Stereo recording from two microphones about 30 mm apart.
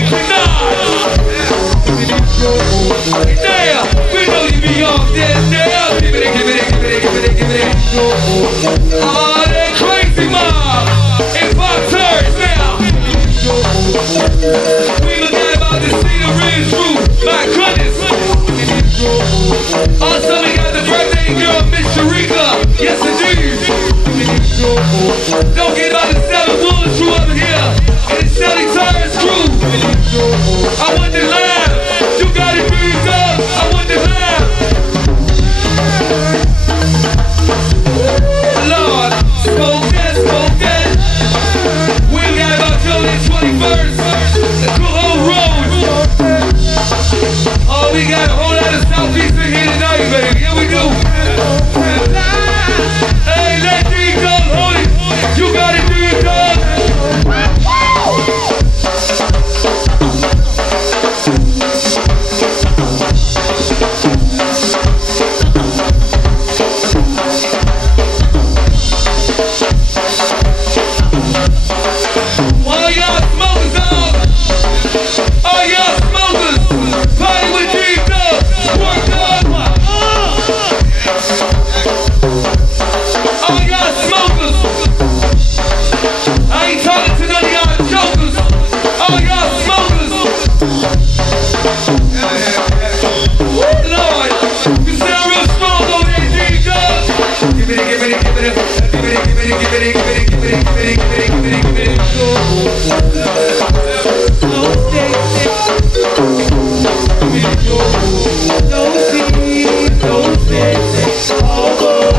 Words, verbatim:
Now, we know you be off there now. Give it, give it, give it, give it, give it. Oh, that crazy mob. It's my turn now. We look at about the Cedar Ridge roof. My goodness. Also, we got the birthday girl, Miss Sharika. Yes, indeed. Don't get all the seven bullets crew up here. And it's Shelly Turner's crew. I want to laugh. You got it, big up. I want to laugh. Lord, smoke that, smoke that. We got about July twenty-first. The cool old road. Oh, we got a whole lot of Southeast in here tonight, baby. Here we go. Hey, let these go, hold it. You got it, big up.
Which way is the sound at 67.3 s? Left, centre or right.
Left.